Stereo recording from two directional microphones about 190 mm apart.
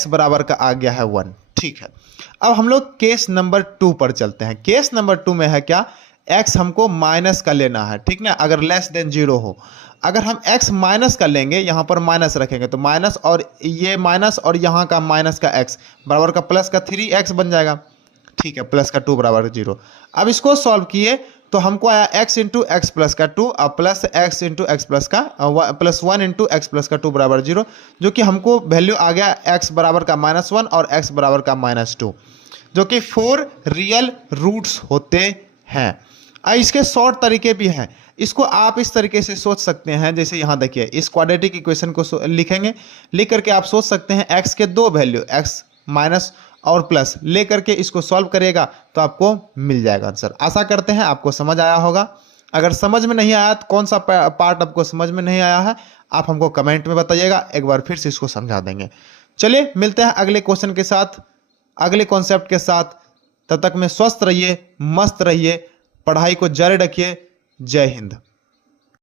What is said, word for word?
बराबर का आ गया है वन। ठीक है, अब हम लोग केस नंबर टू पर चलते हैं। केस नंबर टू में है क्या, x हमको माइनस का लेना है, ठीक ना, अगर लेस देन जीरो हो। अगर हम x माइनस का लेंगे, यहाँ पर माइनस रखेंगे तो माइनस और ये माइनस और यहाँ का माइनस का x बराबर का प्लस का थ्री एक्स बन जाएगा। ठीक है, प्लस का टू बराबर जीरो। अब इसको सॉल्व किए तो हमको आया x इंटू एक्स प्लस का टू और plus x into x plus का plus one into x plus का टू बराबर जीरो, जो कि हमको वैल्यू आ गया x बराबर का माइनस वन और x बराबर का माइनस टू, जो कि फोर रियल रूट्स होते हैं। इसके शॉर्ट तरीके भी हैं, इसको आप इस तरीके से सोच सकते हैं, जैसे यहाँ देखिए इस क्वाड्रेटिक इक्वेशन को लिखेंगे, लिख करके आप सोच सकते हैं x के दो वैल्यू x माइनस और प्लस ले करके इसको सॉल्व करिएगा तो आपको मिल जाएगा आंसर। आशा करते हैं आपको समझ आया होगा। अगर समझ में नहीं आया तो कौन सा पार्ट आपको समझ में नहीं आया है आप हमको कमेंट में बताइएगा, एक बार फिर से इसको समझा देंगे। चलिए मिलते हैं अगले क्वेश्चन के साथ, अगले कॉन्सेप्ट के साथ। तब तक में स्वस्थ रहिए, मस्त रहिए, पढ़ाई को जारी रखिए। जय हिंद।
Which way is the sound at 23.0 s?
40° right (ahead or behind).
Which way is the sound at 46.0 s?
35° right (ahead or behind).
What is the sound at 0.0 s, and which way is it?
Speech, 40° right (ahead or behind).